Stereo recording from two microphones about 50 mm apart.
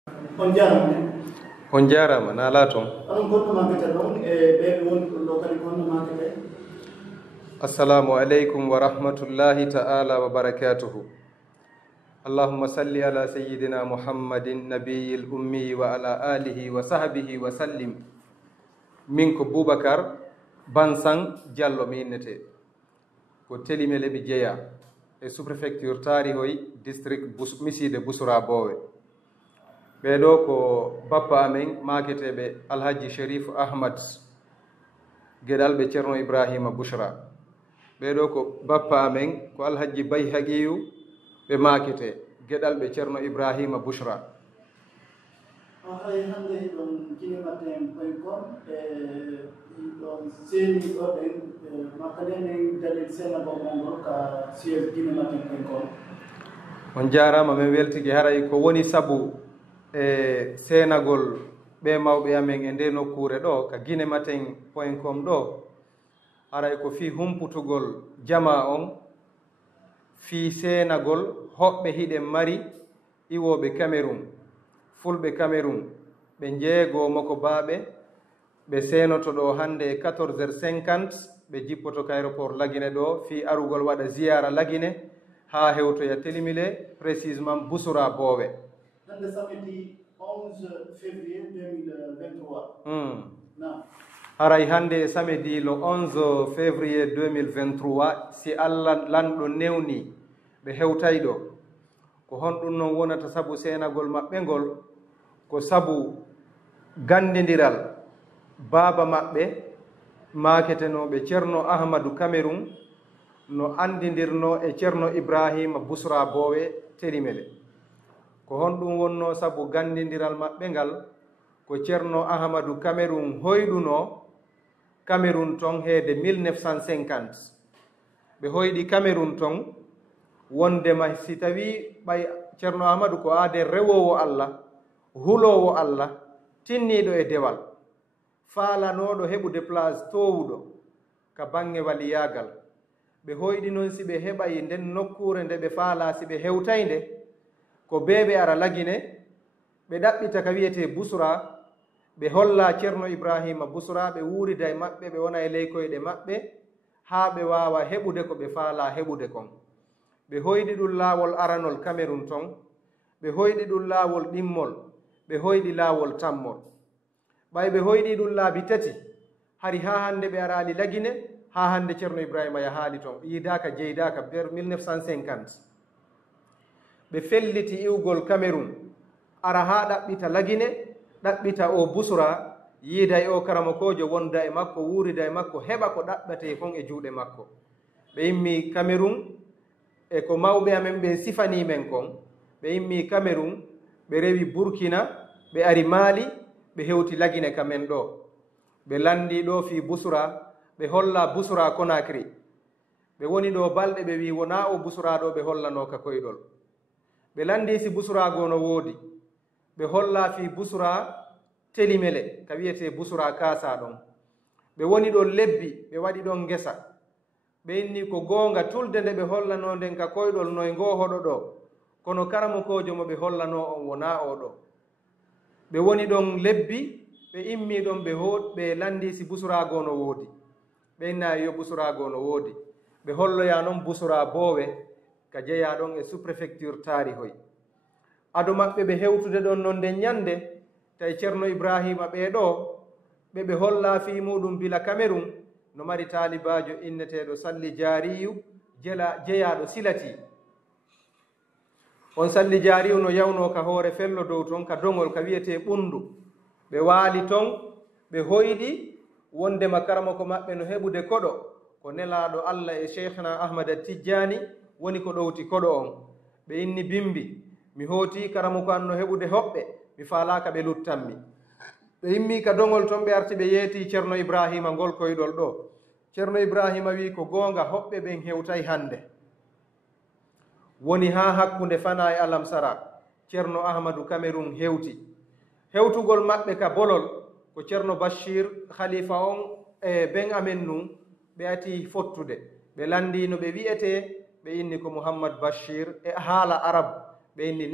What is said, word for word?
On jaram. On jaram na laton. On konno makete don e be won lokali konno makete. Assalamu alaikum wa rahmatullahi ta'ala wa barakatuhu. Allahumma salli ala sayyidina Muhammadin nabiyil ummi wa ala alihi wa sahbihi wa sallim. Minko Boubacar Bansang Diallo mi innete ko telimele bi jeya e sous-préfecture tari hoy district miside Boussoura Bowe ɓeɗo ko bappa amen maketeɓe Alhaji Sherif Ahmad gueɗal ɓe Ceerno Ibrahima Bouchra ɓeɗo ko bappa amen ko Alhaji Bay Haqiyu ɓe makete gueɗal ɓe Ceerno Ibrahima Bouchra hay hande ɗon kinimaten koye kon e ɗon seeni ɗo ɗen makkaɗenen dalil senabo mongo ka siége kinimaten koye kon on jarama min weltigi haray ko woni sabu e senagol ɓe mawɓe amen e nde nokkure ɗo ka guine maten point com ɗo haray ko fi humputugol jama on fi senagol hoɓɓe hiɗen mari iwoɓe Cameroun fulɓe Cameroun ɓe jeegoomo ko baaɓe ɓe seenoto ɗo hannde e quatorze heures cinquante ɓe jippoto ka aéroport Lagine ɗo fi arugol waɗa ziyara Lagine haa hewtoya Télimilé précisement Boussoura Bowe hannde samedi onze février deux mille vingt-trois hmm. haray hannde samedi le onze février deux mille vingt-trois si Allah lanɗo newni ɓe hewtay ɗo ko honɗum noon wonata sabu seenagol maɓɓe ngol ko sabu gandindiral baaba maɓɓe maketenoɓe Ceerno Ahmadou Cameroun no andindirno e Ceerno Ibrahima Boussoura Bowe Télimélé ko honɗum wonno sabu gandindiral maɓɓe ngal ko Ceerno Ahmadou Cameroun hoyɗuno Cameroun ton heede mille neuf cent cinquante ɓe hoyɗi Cameroun ton wondema si tawi ɓay Ceerno Ahmadou ko aade rewowo Allah hulowo Allah tinniɗo e dewal faalanoɗo heɓude place towuɗo ka bange waliyagal ɓe hoyɗi noon si ɓe heɓay nden nokkure nde ɓe faala si ɓe hewtay nde ko beɓe ara Lagine ɓe ɗaɓɓita ka wiyete Boussoura ɓe holla Ceerno Ibrahima Boussoura ɓe wuurida e maɓɓe ɓe wona e ley koyɗe maɓɓe haa ɓe wawa heɓude ko ɓe faala heɓude kon ɓe hoyɗi ɗum laawol aranol Cameroun ton ɓe hoyɗi ɗum laawol ɗimmol ɓe hoyɗi laawol tammol ɓay ɓe hoyɗi ɗum laabi tati hari ha hande ɓe araali Lagine ha hande Ceerno Ibrahima yahaali ton ɓe yidaka jeydaka vers mille neuf cent cinquante ɓe felliti iwgol Cameroun ara ha ɗaɓɓita Lagine ɗaɓɓita o Boussoura yiida e o karamakojo wonda e makko wuurida e makko heɓa ko ɗaɓɓate kon e juuɗe makko ɓe yimmi Cameroun e ko mawɓe amen ɓe sifani men kon ɓe yimmi Cameroun ɓe rewi Burkina ɓe ari Mali ɓe hewti Lagine kamen ɗo ɓe landi ɗo fi Boussoura ɓe holla Boussoura Conakry ɓe woni ɗo balɗe ɓe wi wona o Boussoura ɗo ɓe hollano ka koyɗol ɓe landi si Boussoura go no woodi ɓe holla fi Boussoura Télimélé ka wiyete Boussoura Kasa ɗon ɓe woni ɗon lebbi ɓe waɗi ɗon ngesa ɓe inni ko goonga tulde nde ɓe hollano nden ka koyɗol noye ngohoɗo ɗo kono karamokojo mo ɓe hollano on wona o ɗo ɓe woni ɗon lebbi ɓe immi ɗon ɓe ho ɓe landi si Boussoura go no woodi ɓe innayi yo Boussoura go no woodi ɓe holloya noon Boussoura Bowe ka jeeya ɗon e sous-préfecture taari hoy ado maɓɓe ɓe hewtude ɗon noon nden ñande tawi Ceerno Ibrahima ɓe ɗo ɓe ɓe holla fi muɗum bila Cameroun no mari taalibajo inneteɗo Salli Jaariyu jela jeeyaɗo silati on Salli Jaariyu no yawno ka hoore fello dow ton ka dongol ka wiyete ɓundu ɓe waali ton ɓe hoyɗi wondema karama ko maɓɓe no heɓude koɗo ko nelaɗo Allah e Cheikhna Ahmada Tidjani woni ko ɗowti koɗo on ɓe inni bimbi mi hooti karama ko an no heɓude hoɓɓe mi faalaka ɓe luttanmi ɓe immi ka dongol ton ɓe arti ɓe yeeti Ceerno Ibrahima ngol koyɗol ɗo Ceerno Ibrahima wi ko goonga hoɓɓe ɓen hewtay hande woni ha hakkunde fana e alamsara Ceerno Ahmadou Cameroun hewti hewtugol maɓɓe ka bolol ko Ceerno Bachir khalifa on e ben amen nu ɓe ati fottude ɓe landi no ɓe wi'ete ɓe inni ko Mouhammad Bachir e haala arab ɓe inni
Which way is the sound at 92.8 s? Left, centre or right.
Left.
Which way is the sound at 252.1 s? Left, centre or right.
Left.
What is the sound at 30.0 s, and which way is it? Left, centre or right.
A man's voice, left.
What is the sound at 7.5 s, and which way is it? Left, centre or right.
A man's voice, left.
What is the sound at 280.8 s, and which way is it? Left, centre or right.
A man's voice, left.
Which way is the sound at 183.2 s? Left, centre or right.
Left.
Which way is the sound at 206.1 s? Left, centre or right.
Left.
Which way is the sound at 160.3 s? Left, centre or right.
Left.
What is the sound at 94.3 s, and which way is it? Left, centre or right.
A man's voice, left.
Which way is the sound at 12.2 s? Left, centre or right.
Left.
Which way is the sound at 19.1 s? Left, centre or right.
Left.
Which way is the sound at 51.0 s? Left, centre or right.
Centre.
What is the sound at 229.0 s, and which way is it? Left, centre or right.
A man's voice, left.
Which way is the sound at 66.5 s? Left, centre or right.
Left.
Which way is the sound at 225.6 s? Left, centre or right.
Left.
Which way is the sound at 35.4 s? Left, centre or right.
Left.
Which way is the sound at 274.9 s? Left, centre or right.
Left.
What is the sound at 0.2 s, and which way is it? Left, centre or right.
A man's voice, centre.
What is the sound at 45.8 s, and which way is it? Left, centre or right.
Mantra, centre.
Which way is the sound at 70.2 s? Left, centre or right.
Left.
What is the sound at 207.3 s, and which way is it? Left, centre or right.
A man's voice, left.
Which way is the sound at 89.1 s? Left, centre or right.
Centre.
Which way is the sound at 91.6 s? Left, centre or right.
Centre.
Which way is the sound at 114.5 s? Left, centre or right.
Left.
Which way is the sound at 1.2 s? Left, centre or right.
Left.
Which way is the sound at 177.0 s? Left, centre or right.
Left.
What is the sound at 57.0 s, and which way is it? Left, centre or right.
A man's voice, left.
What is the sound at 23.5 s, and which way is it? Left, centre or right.
A man's voice, left.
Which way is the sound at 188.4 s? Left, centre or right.
Left.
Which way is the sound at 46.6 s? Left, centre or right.
Centre.